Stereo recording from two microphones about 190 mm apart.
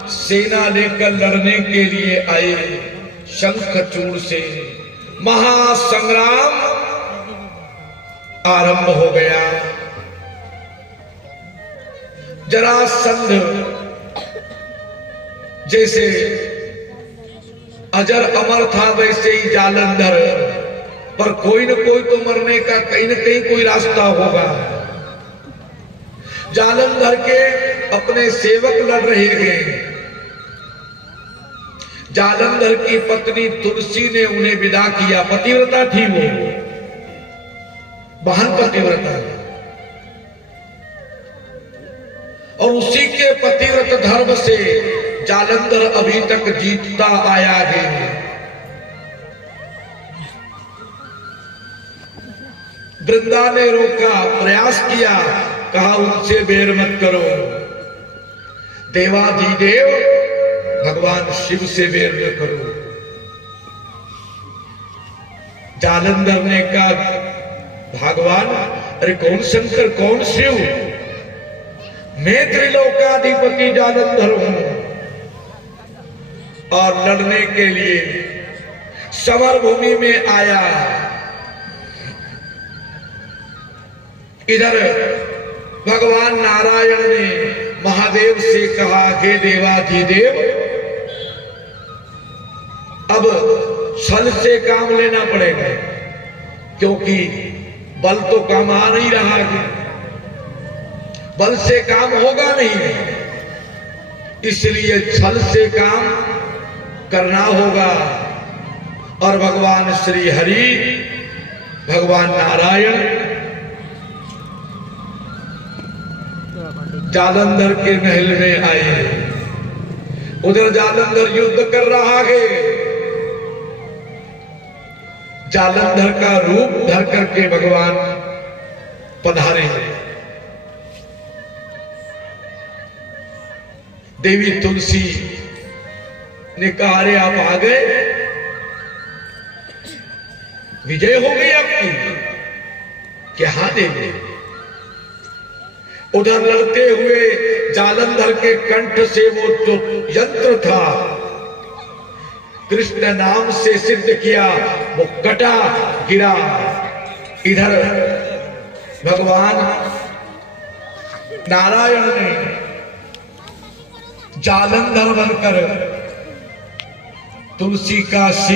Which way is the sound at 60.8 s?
40° left (ahead or behind).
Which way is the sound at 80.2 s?
45° left (ahead or behind).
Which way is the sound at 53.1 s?
40° left (ahead or behind).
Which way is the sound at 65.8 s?
40° left (ahead or behind).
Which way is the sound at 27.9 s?
40° left (ahead or behind).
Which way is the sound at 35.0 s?
40° left (ahead or behind).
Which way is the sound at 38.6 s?
40° left (ahead or behind).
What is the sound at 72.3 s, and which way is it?
A man's voice, 40° left (ahead or behind).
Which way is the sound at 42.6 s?
40° left (ahead or behind).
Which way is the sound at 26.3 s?
40° left (ahead or behind).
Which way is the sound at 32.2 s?
40° left (ahead or behind).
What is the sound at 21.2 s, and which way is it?
A man's voice, 40° left (ahead or behind).